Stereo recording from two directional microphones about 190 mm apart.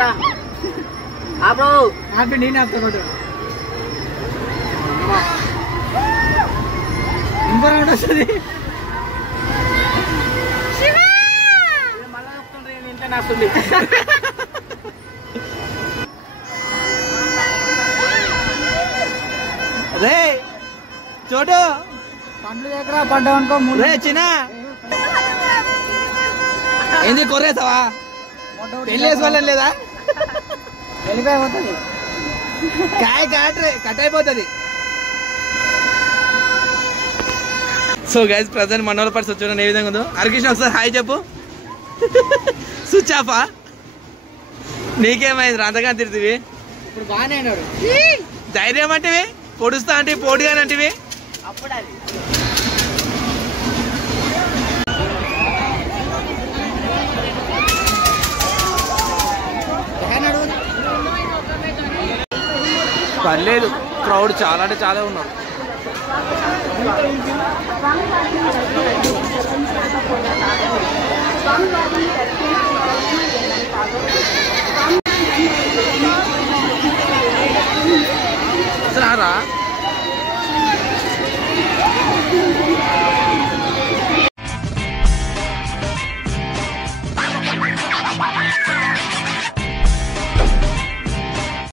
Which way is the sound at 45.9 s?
Centre (ahead or behind).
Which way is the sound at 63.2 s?
10° right (ahead or behind).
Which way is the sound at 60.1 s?
45° left (ahead or behind).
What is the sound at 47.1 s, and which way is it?
Speech, 50° left (ahead or behind).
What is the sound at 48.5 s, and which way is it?
Speech, centre (ahead or behind).